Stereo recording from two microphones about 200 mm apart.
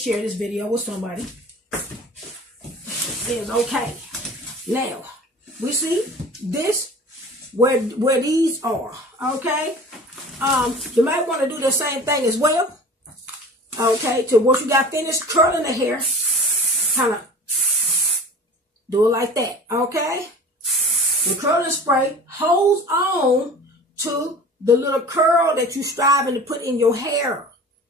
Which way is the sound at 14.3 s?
15° right (ahead or behind).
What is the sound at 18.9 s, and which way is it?
Speech, 15° right (ahead or behind).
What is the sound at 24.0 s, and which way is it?
Speech, 15° right (ahead or behind).